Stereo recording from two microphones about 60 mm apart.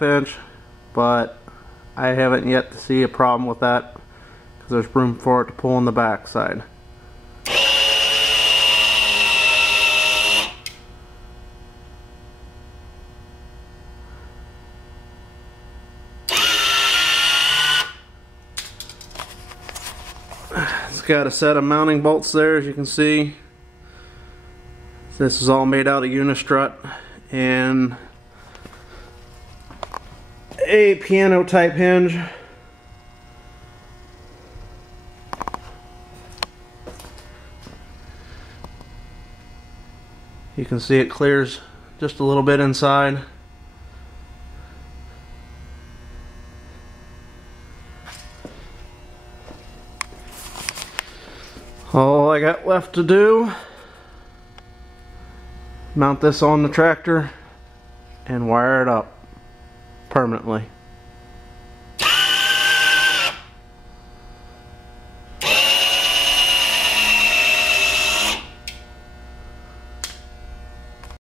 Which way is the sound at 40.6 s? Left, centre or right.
Centre.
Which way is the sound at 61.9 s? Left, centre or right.
Centre.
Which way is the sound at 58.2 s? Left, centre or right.
Centre.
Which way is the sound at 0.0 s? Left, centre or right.
Left.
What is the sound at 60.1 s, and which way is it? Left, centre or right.
Speech, centre.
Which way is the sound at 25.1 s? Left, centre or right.
Right.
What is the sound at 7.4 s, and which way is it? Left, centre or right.
Tools, centre.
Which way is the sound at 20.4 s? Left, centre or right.
Right.